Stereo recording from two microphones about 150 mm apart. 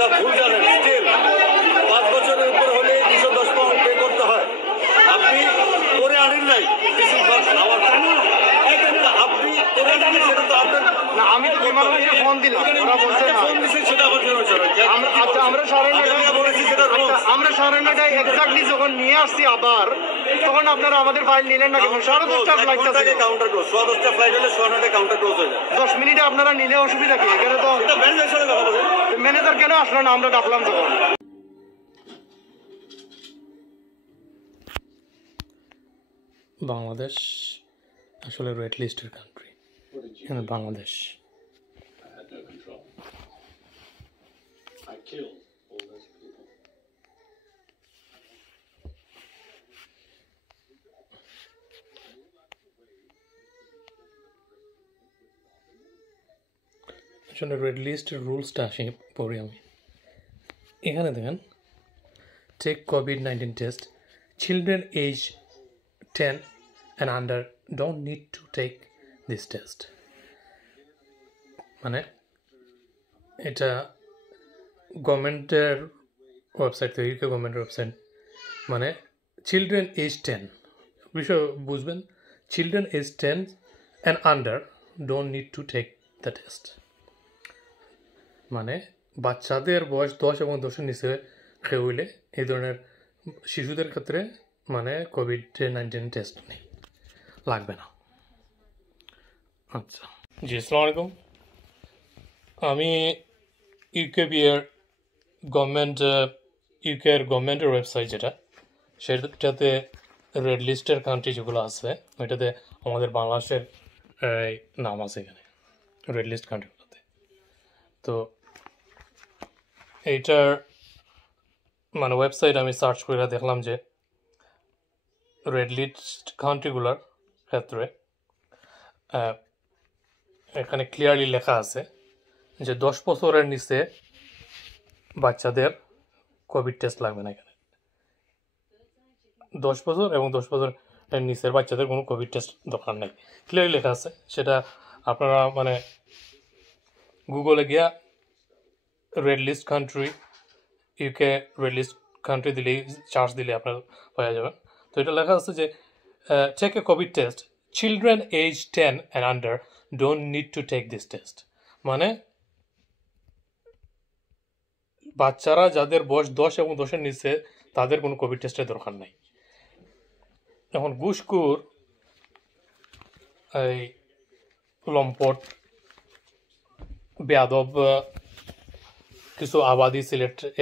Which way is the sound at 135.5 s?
15° left (ahead or behind).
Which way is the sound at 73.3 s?
25° right (ahead or behind).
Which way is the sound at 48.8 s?
20° right (ahead or behind).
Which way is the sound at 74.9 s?
20° right (ahead or behind).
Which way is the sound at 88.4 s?
20° right (ahead or behind).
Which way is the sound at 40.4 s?
15° right (ahead or behind).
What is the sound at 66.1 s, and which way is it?
Cat, 20° right (ahead or behind).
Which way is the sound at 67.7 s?
25° right (ahead or behind).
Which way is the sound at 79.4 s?
20° right (ahead or behind).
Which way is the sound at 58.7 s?
30° right (ahead or behind).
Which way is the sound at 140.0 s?
15° left (ahead or behind).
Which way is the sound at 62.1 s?
25° right (ahead or behind).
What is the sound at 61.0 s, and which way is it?
Speech, 40° right (ahead or behind).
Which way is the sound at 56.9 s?
30° right (ahead or behind).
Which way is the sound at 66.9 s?
20° right (ahead or behind).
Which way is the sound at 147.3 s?
Centre (ahead or behind).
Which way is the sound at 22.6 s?
60° right (ahead or behind).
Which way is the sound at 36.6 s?
25° right (ahead or behind).